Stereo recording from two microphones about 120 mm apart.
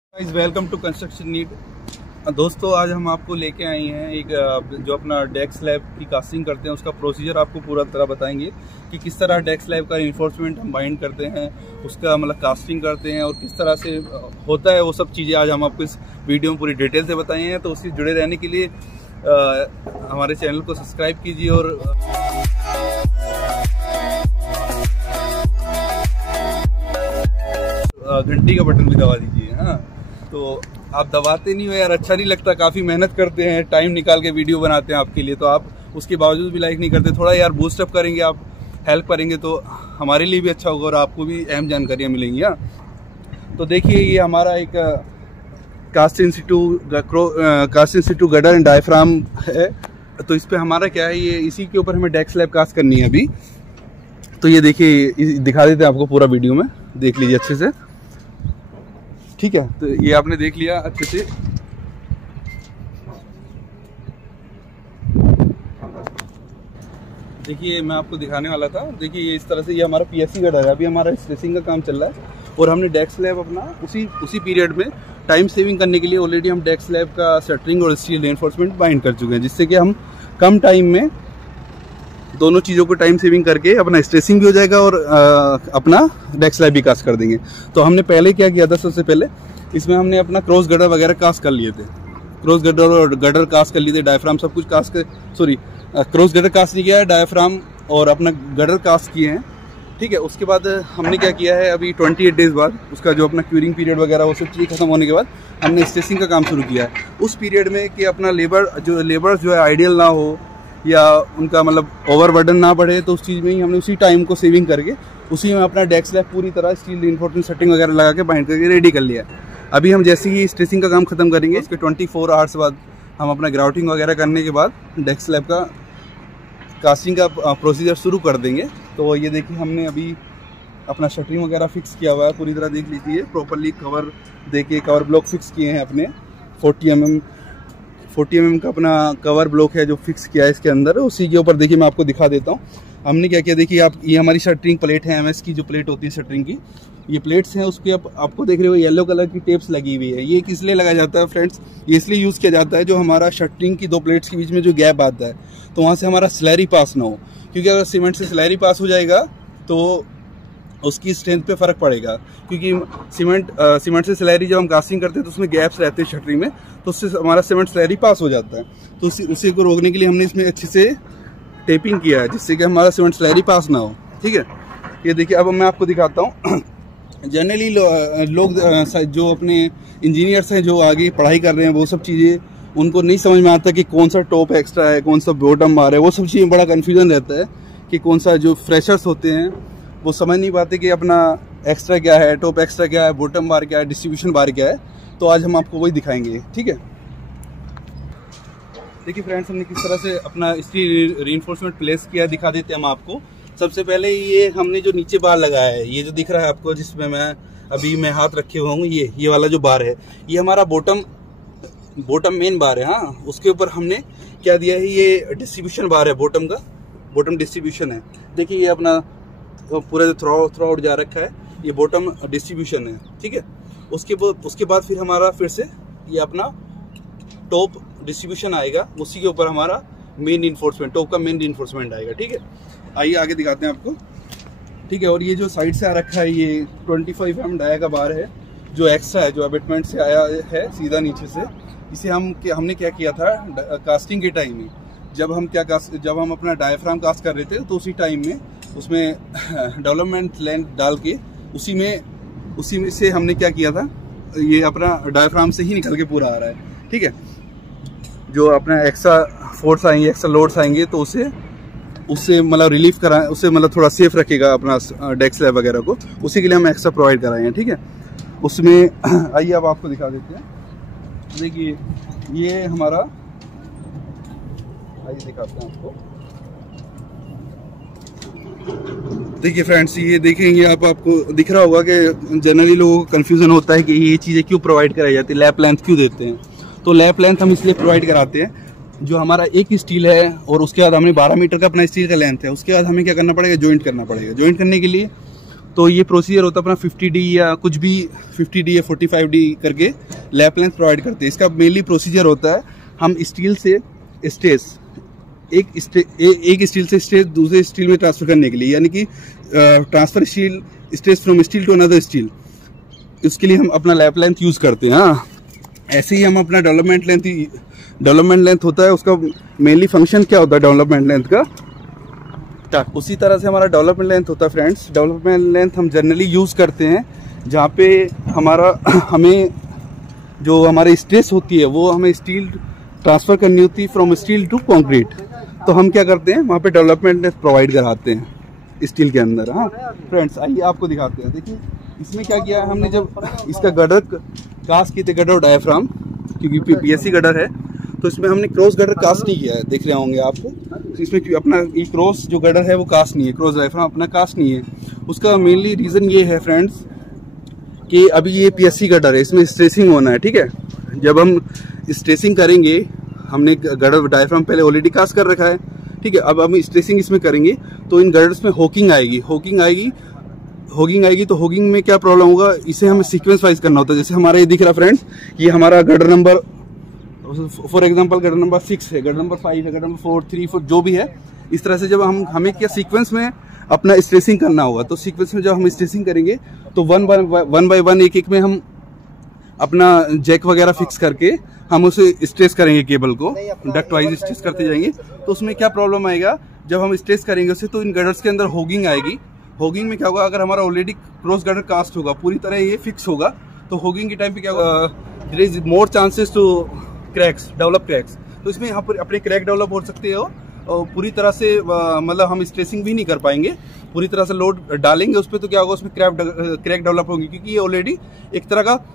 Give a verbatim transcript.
Welcome to construction need. दोस्तों आज हम आपको लेके आए हैं एक जो अपना डेक स्लैब की कास्टिंग करते हैं उसका प्रोसीजर आपको पूरा तरह बताएंगे कि किस तरह डेक स्लैब का इन्फोर्समेंट हम बाइंड करते हैं, उसका मतलब कास्टिंग करते हैं और किस तरह से होता है, वो सब चीज़ें आज हम आपको इस वीडियो में पूरी डिटेल से बताए हैं। तो उससे जुड़े रहने के लिए आ, हमारे चैनल को सब्सक्राइब कीजिए और घंटी का बटन भी दबा दीजिए। हाँ, तो आप दबाते नहीं हो यार, अच्छा नहीं लगता। काफ़ी मेहनत करते हैं, टाइम निकाल के वीडियो बनाते हैं आपके लिए, तो आप उसके बावजूद भी लाइक नहीं करते। थोड़ा यार बूस्टअप करेंगे, आप हेल्प करेंगे तो हमारे लिए भी अच्छा होगा और आपको भी अहम जानकारियाँ मिलेंगी। हाँ, तो देखिए ये हमारा एक cast in Situ cast in Situ gutter and diaphragm है। तो इस पर हमारा क्या है, ये इसी के ऊपर हमें डेक स्लैब कास्ट करनी है अभी। तो ये देखिए, दिखा देते हैं आपको पूरा वीडियो में, देख लीजिए अच्छे से। ठीक है, तो ये आपने देख लिया अच्छे से। देखिए मैं आपको दिखाने वाला था। देखिए ये इस तरह से, ये हमारा पीएससी गडर है। अभी हमारा स्ट्रेसिंग का काम चल रहा है और हमने डेक स्लैब अपना उसी उसी पीरियड में टाइम सेविंग करने के लिए ऑलरेडी हम डेक स्लैब का शटरिंग और स्टील रेनफोर्समेंट बाइंड कर चुके हैं, जिससे कि हम कम टाइम में दोनों चीज़ों को टाइम सेविंग करके अपना स्ट्रेसिंग भी हो जाएगा और आ, अपना डेक स्लैब भी कास्ट कर देंगे। तो हमने पहले क्या किया था, सबसे पहले इसमें हमने अपना क्रॉस गडर वगैरह कास्ट कर लिए थे। क्रॉस गडर और गडर कास्ट कर लिए थे, डायफ्राम सब कुछ कास्ट कर सॉरी क्रॉस गडर कास्ट नहीं किया है, डायफ्राम और अपना गडर कास्ट किए हैं। ठीक है, उसके बाद हमने क्या किया है, अभी अट्ठाईस डेज बाद उसका जो अपना क्यूरिंग पीरियड वगैरह वो सब चीज़ खत्म होने के बाद हमने स्ट्रेसिंग का काम शुरू किया है। उस पीरियड में कि अपना लेबर जो लेबर जो है आइडियल ना हो या उनका मतलब ओवरबर्डन ना बढ़े, तो उस चीज़ में ही हमने उसी टाइम को सेविंग करके उसी में अपना डेक स्लैब पूरी तरह स्टील रिइंफोर्समेंट सेटिंग वगैरह लगा के बाइंड करके रेडी कर लिया। अभी हम जैसे ही स्ट्रेसिंग का काम खत्म करेंगे, इसके चौबीस आवर्स बाद हम अपना ग्राउटिंग वगैरह करने के बाद डेक स्लैब का कास्टिंग का प्रोसीजर शुरू कर देंगे। तो ये देखिए हमने अभी अपना शटरिंग वगैरह फिक्स किया हुआ है, पूरी तरह देख लीजिए। प्रॉपरली कवर देके कवर ब्लॉक फिक्स किए हैं अपने चालीस एम एम चालीस एम एम का अपना कवर ब्लॉक है जो फिक्स किया है इसके अंदर। उसी के ऊपर देखिए मैं आपको दिखा देता हूँ हमने क्या किया। देखिए आप, ये हमारी शटरिंग प्लेट है, एमएस की जो प्लेट होती है शटरिंग की, ये प्लेट्स हैं। उसके आप, आपको देख रहे हो येलो कलर की टेप्स लगी हुई है। ये किस लिए लगाया जाता है फ्रेंड्स, ये इसलिए यूज़ किया जाता है जो हमारा शटरिंग की दो प्लेट्स के बीच में जो गैप आता है, तो वहाँ से हमारा स्लैरी पास ना हो, क्योंकि अगर सीमेंट से स्लैरी पास हो जाएगा तो उसकी स्ट्रेंथ पे फ़र्क पड़ेगा। क्योंकि सीमेंट आ, सीमेंट से स्लैरी जब हम कास्टिंग करते हैं तो उसमें गैप्स रहते हैं शटरिंग में, तो उससे हमारा सीमेंट स्लैरी पास हो जाता है। तो उसी उसी को रोकने के लिए हमने इसमें अच्छे से टेपिंग किया है, जिससे कि हमारा सीमेंट स्लैरी पास ना हो। ठीक है, ये देखिए अब मैं आपको दिखाता हूँ। जनरली लो, लोग जो अपने इंजीनियर्स हैं जो आगे पढ़ाई कर रहे हैं, वो सब चीज़ें उनको नहीं समझ में आता कि कौन सा टॉप एक्स्ट्रा है, कौन सा बॉटम बार है, वो सब चीज़ें बड़ा कन्फ्यूजन रहता है कि कौन सा। जो फ्रेशर्स होते हैं वो समझ नहीं पाते कि अपना एक्स्ट्रा क्या है, टॉप एक्स्ट्रा क्या है, बॉटम बार क्या है, डिस्ट्रीब्यूशन बार क्या है। तो आज हम आपको वही दिखाएंगे। ठीक है, देखिए फ्रेंड्स हमने किस तरह से अपना स्टील रिइंफोर्समेंट प्लेस किया, दिखा देते हैं हम आपको। सबसे पहले ये हमने जो नीचे बार लगाया है, ये जो दिख रहा है आपको, जिसमें मैं अभी मैं हाथ रखे हुआ हूँ, ये ये वाला जो बार है, ये हमारा बॉटम बॉटम मेन बार है, हाँ उसके ऊपर हमने क्या दिया है, ये डिस्ट्रीब्यूशन बार है बॉटम का, बॉटम डिस्ट्रीब्यूशन है। देखिए ये अपना पूरा जो थ्रो थ्रो आउट जा रखा है, ये बॉटम डिस्ट्रीब्यूशन है, ठीक है। उसके उसके बाद फिर हमारा फिर से ये अपना टॉप डिस्ट्रीब्यूशन आएगा, उसी के ऊपर हमारा मेन रीइंफोर्समेंट, टॉप का मेन रीइंफोर्समेंट आएगा, ठीक है। आइए आगे दिखाते हैं आपको, ठीक है। और ये जो साइड से आ रखा है, ये पच्चीस एम एम डाया का बार है जो एक्स्ट्रा है, जो अबेटमेंट से आया है सीधा नीचे से। इसे हम हमने क्या किया था कास्टिंग के टाइम में, जब हम क्या कास्ट जब हम अपना डायफ्राम कास्ट कर रहे थे तो उसी टाइम में उसमें डेवलपमेंट लेंथ डाल के उसी में उसी में से हमने क्या किया था, ये अपना डायफ्राम से ही निकल के पूरा आ रहा है, ठीक है। जो अपना एक्स्ट्रा फोर्स आएंगे, एक्स्ट्रा लोड्स आएंगे तो उसे उससे मतलब रिलीफ कराएं, उससे मतलब थोड़ा सेफ रखेगा अपना डेक स्लैब वगैरह को, उसी के लिए हम एक्स्ट्रा प्रोवाइड कराए हैं, ठीक है। उसमें आइए अब आपको दिखा देते हैं। देखिए ये हमारा, आइए दिखाते हैं आपको। देखिए फ्रेंड्स, ये देखेंगे आप, आपको दिख रहा होगा कि जनरली लोगों को कंफ्यूजन होता है कि ये चीज़ें क्यों प्रोवाइड कराई जाती है, लैप लेंथ क्यों देते हैं। तो लैप लेंथ हम इसलिए प्रोवाइड कराते हैं, जो हमारा एक स्टील है और उसके बाद हमने बारह मीटर का अपना स्टील का लेंथ है, उसके बाद हमें क्या करना पड़ेगा, जॉइंट करना पड़ेगा। जॉइंट करने के लिए तो ये प्रोसीजर होता है अपना फिफ्टी डी या कुछ भी फिफ्टी डी या फोर्टी फाइव डी करके लैप लेंथ प्रोवाइड करते हैं। इसका मेनली प्रोसीजर होता है, हम स्टील से स्टेज एक स्टे, एक स्टील से स्टेज दूसरे स्टील में ट्रांसफर करने के लिए, यानी कि transfer steel stage from steel to another steel, उसके लिए हम अपना लैप लेंथ यूज़ करते हैं। हाँ, ऐसे ही हम अपना डेवलपमेंट लेंथ डेवलपमेंट लेंथ होता है, उसका मेनली फंक्शन क्या होता है डेवलपमेंट लेंथ का, उसी तरह से हमारा डेवलपमेंट लेंथ होता है फ्रेंड्स। डेवलपमेंट लेंथ हम जनरली यूज़ करते हैं जहाँ पे हमारा हमें जो हमारी स्ट्रेस होती है वो हमें स्टील ट्रांसफ़र करनी होती है फ्रॉम स्टील टू कंक्रीट, तो हम क्या करते हैं वहाँ पे डेवलपमेंट लेंथ प्रोवाइड कराते हैं स्टील के अंदर। हाँ फ्रेंड्स, आइए आपको दिखाते हैं। देखिए इसमें क्या किया है हमने, जब इसका गडर कास्ट किए थे, गडर डायफ्राम, क्योंकि पीएससी गडर है तो इसमें हमने क्रॉस गडर कास्ट नहीं किया है, देख रहे होंगे आपको। तो इसमें अपना ये क्रॉस जो गडर है वो कास्ट नहीं है, क्रॉस डायफ्राम अपना कास्ट नहीं है। उसका मेनली रीज़न ये है फ्रेंड्स कि अभी ये पीएससी गडर है, इसमें स्ट्रेसिंग होना है, ठीक है। जब हम स्ट्रेसिंग करेंगे, हमने गडर डायफ्राम पहले ऑलरेडी कास्ट कर रखा है, ठीक है। अब हम स्ट्रेसिंग इसमें करेंगे तो इन गडर्स में होकिंग आएगी होकिंग आएगी होगिंग आएगी तो होगिंग में क्या प्रॉब्लम होगा, इसे हमें सीक्वेंस वाइज करना होता है। जैसे हमारा ये दिख रहा फ्रेंड्स, ये हमारा gutter number for example gutter number six है, गडर नंबर फाइव है, gutter number four three four जो भी है, इस तरह से जब हम हमें क्या सीक्वेंस में अपना स्ट्रेसिंग करना होगा, तो सीक्वेंस में जब हम स्ट्रेसिंग करेंगे तो one by one by one एक एक में हम अपना जैक वगैरह फिक्स करके हम उसे स्ट्रेस करेंगे, केबल को डक्ट वाइज स्ट्रेस करते जाएंगे। तो उसमें क्या प्रॉब्लम आएगा, जब हम स्ट्रेस करेंगे उसे तो इन गडर्स के अंदर होगिंग आएगी। होगिंग में क्या होगा, अगर हमारा ऑलरेडी क्रॉस गडर कास्ट होगा, पूरी तरह ये फिक्स होगा, तो होगिंग के टाइम पे क्या होगा, there is more chances to cracks develop cracks. तो इसमें यहाँ पर अपने क्रैक डेवलप हो सकते हो और पूरी तरह से मतलब हम स्ट्रेसिंग भी नहीं कर पाएंगे, पूरी तरह से लोड डालेंगे उस पर तो क्या होगा, उसमें क्रैक क्रैक डेवलप होंगी, क्योंकि ये ऑलरेडी एक तरह का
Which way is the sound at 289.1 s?
40° left (ahead or behind).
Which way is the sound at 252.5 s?
30° left (ahead or behind).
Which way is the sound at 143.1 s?
90° left.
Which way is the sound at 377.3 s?
55° left (ahead or behind).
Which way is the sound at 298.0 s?
90° left.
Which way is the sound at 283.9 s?
5° left (ahead or behind).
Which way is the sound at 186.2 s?
75° left (ahead or behind).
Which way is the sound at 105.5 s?
5° right (ahead or behind).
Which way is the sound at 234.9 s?
55° left (ahead or behind).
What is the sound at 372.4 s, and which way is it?
Speech, 35° left (ahead or behind).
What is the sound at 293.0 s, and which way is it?
Speech, 90° left.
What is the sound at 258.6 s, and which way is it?
Speech, 25° left (ahead or behind).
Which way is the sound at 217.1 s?
90° left.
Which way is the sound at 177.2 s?
80° left.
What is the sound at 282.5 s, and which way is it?
A man's voice, 70° left (ahead or behind).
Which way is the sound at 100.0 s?
15° right (ahead or behind).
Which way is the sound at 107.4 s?
25° right (ahead or behind).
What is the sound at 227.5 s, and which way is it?
Speech, 60° left (ahead or behind).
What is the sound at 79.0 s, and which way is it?
A man's voice, 35° left (ahead or behind).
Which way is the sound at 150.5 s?
60° left (ahead or behind).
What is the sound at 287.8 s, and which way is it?
Speech, 80° left.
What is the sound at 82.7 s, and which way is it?
Speech, 10° left (ahead or behind).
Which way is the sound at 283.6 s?
30° left (ahead or behind).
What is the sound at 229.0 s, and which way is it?
Speech, 40° left (ahead or behind).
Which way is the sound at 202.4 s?
45° left (ahead or behind).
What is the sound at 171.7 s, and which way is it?
Speech, 20° left (ahead or behind).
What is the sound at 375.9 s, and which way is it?
Speech, 30° left (ahead or behind).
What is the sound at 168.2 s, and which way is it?
Speech, 80° left.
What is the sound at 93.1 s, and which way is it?
A man's voice, 50° left (ahead or behind).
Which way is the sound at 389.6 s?
30° left (ahead or behind).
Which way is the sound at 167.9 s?
40° left (ahead or behind).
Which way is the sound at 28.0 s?
35° left (ahead or behind).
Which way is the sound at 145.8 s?
90° left.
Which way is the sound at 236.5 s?
45° left (ahead or behind).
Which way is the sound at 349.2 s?
40° right (ahead or behind).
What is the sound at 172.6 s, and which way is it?
Speech, 45° left (ahead or behind).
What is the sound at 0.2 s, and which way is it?
Speech, 35° left (ahead or behind).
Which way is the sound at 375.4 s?
10° left (ahead or behind).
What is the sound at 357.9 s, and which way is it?
Speech, 45° left (ahead or behind).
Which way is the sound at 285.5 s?
55° left (ahead or behind).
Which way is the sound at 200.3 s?
35° left (ahead or behind).